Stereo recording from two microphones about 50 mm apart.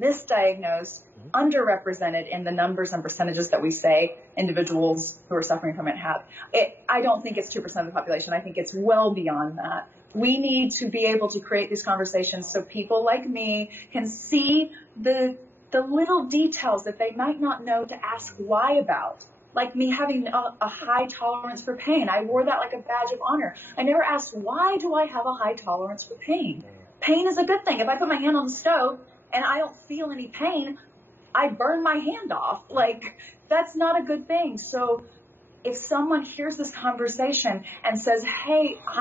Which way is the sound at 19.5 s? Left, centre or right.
Right.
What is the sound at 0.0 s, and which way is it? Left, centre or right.
A woman's voice, right.